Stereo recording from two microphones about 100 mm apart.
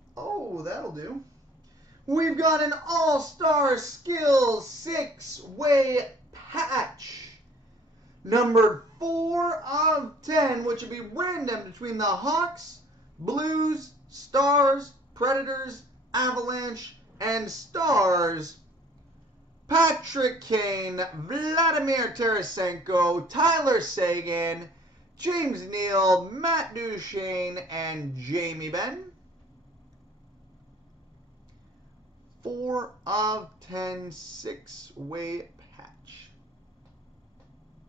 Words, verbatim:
Oh, that'll do. We've got an All-Star Skills six-way patch. Numbered four of ten, which will be random between the Hawks, Blues, Stars, Predators, Avalanche, and Stars. Patrick Kane, Vladimir Tarasenko, Tyler Seguin, James Neal, Matt Duchene, and Jamie Benn. four of ten, six-way patch.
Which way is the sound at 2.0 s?
35° right (ahead or behind).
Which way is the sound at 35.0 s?
40° right (ahead or behind).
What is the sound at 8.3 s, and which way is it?
Speech, 40° right (ahead or behind).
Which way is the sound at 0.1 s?
30° right (ahead or behind).